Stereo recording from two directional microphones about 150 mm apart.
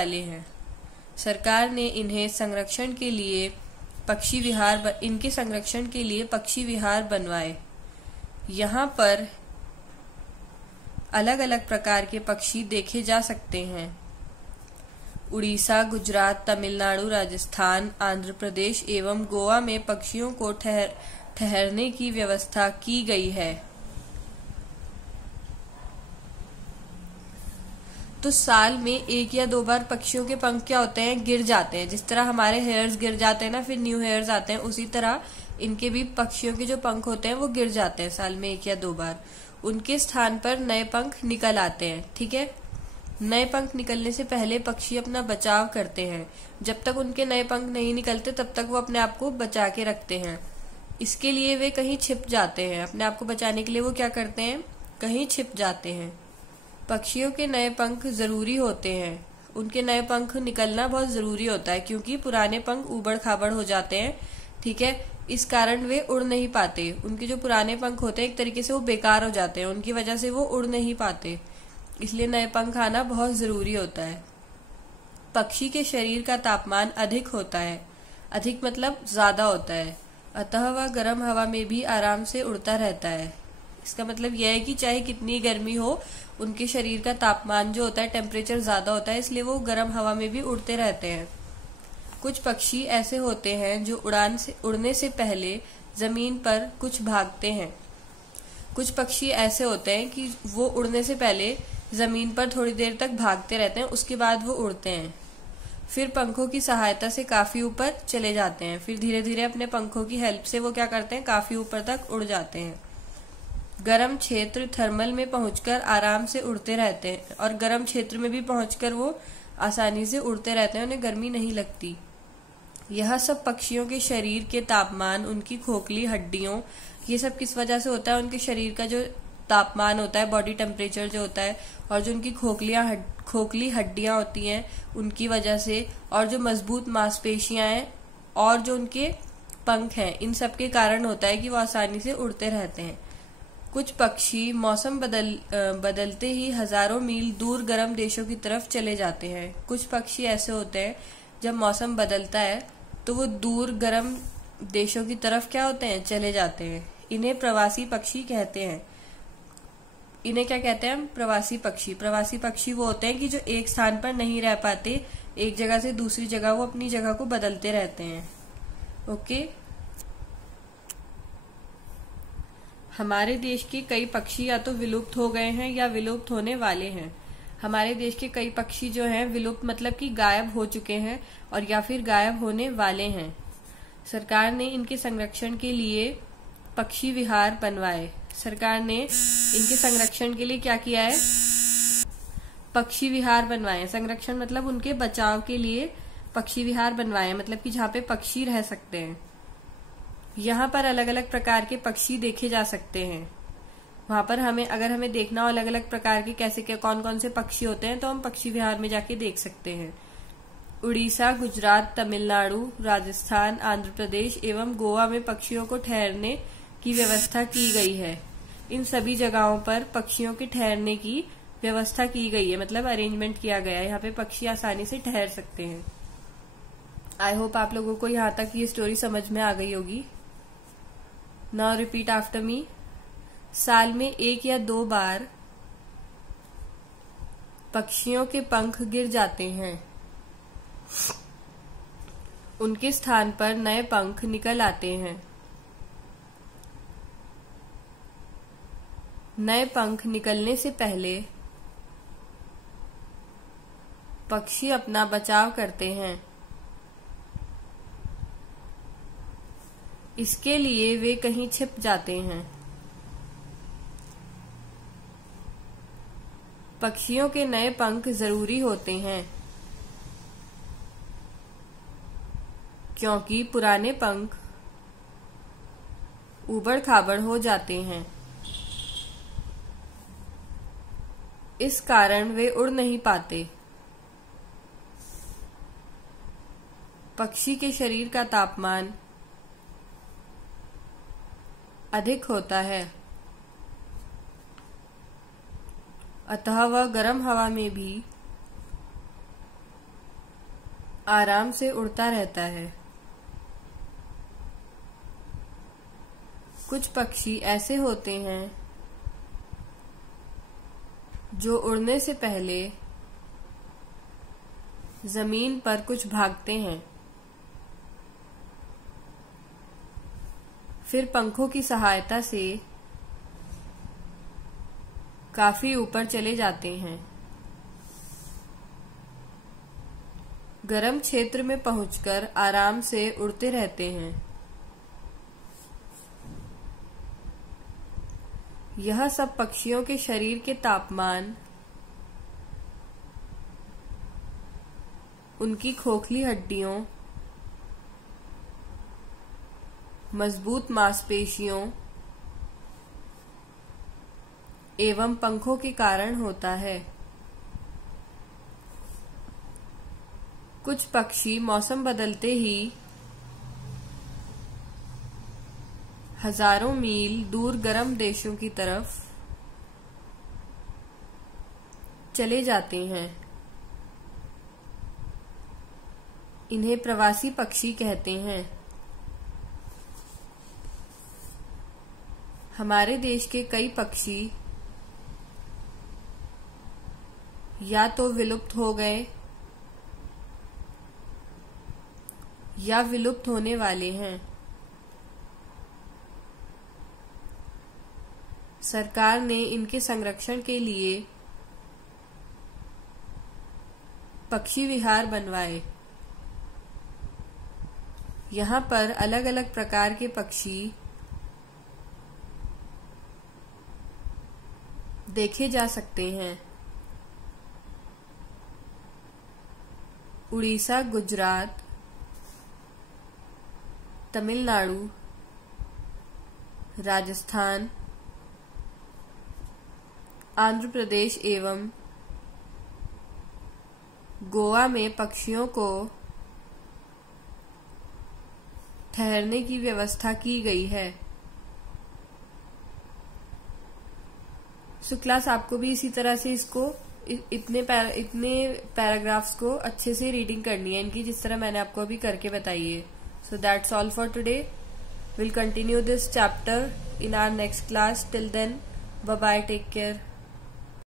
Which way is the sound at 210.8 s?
10° right (ahead or behind).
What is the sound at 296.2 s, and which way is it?
A woman's voice, 15° right (ahead or behind).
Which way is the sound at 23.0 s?
10° right (ahead or behind).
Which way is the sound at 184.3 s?
5° right (ahead or behind).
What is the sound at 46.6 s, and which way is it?
A woman's voice, 10° right (ahead or behind).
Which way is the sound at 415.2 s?
15° right (ahead or behind).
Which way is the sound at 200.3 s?
10° right (ahead or behind).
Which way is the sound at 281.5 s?
15° right (ahead or behind).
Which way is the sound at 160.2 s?
10° right (ahead or behind).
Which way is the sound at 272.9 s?
15° right (ahead or behind).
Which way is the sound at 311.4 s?
15° right (ahead or behind).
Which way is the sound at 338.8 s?
15° right (ahead or behind).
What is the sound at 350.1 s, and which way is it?
A woman's voice, 15° right (ahead or behind).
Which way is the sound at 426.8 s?
20° right (ahead or behind).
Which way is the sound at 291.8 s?
15° right (ahead or behind).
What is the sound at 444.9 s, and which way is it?
A woman's voice, 15° right (ahead or behind).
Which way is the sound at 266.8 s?
15° right (ahead or behind).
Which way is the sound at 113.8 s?
10° right (ahead or behind).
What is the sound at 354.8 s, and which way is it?
A woman's voice, 15° right (ahead or behind).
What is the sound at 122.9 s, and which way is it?
A woman's voice, 5° right (ahead or behind).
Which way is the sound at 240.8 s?
15° right (ahead or behind).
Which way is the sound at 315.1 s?
15° right (ahead or behind).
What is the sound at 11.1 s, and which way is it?
Speech, 5° right (ahead or behind).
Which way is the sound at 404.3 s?
15° right (ahead or behind).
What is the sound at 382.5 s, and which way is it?
A woman's voice, 15° right (ahead or behind).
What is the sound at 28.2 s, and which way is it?
A woman's voice, 10° right (ahead or behind).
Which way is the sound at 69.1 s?
5° right (ahead or behind).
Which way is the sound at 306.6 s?
15° right (ahead or behind).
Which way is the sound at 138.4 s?
5° right (ahead or behind).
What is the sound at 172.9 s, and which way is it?
A woman's voice, centre (ahead or behind).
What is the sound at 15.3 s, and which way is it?
Speech, 5° right (ahead or behind).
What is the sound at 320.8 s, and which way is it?
A woman's voice, 15° right (ahead or behind).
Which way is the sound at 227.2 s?
15° right (ahead or behind).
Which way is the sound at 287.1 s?
15° right (ahead or behind).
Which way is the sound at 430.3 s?
15° right (ahead or behind).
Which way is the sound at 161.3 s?
10° right (ahead or behind).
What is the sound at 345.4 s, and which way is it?
Speech, 10° right (ahead or behind).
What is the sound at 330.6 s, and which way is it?
A woman's voice, 15° right (ahead or behind).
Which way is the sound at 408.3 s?
15° right (ahead or behind).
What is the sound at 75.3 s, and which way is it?
A woman's voice, 5° right (ahead or behind).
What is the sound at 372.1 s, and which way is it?
A woman's voice, 15° right (ahead or behind).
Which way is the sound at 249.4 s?
15° right (ahead or behind).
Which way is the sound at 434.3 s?
15° right (ahead or behind).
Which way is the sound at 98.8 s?
Centre (ahead or behind).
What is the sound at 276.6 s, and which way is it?
A woman's voice, 15° right (ahead or behind).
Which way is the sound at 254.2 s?
15° right (ahead or behind).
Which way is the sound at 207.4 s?
10° right (ahead or behind).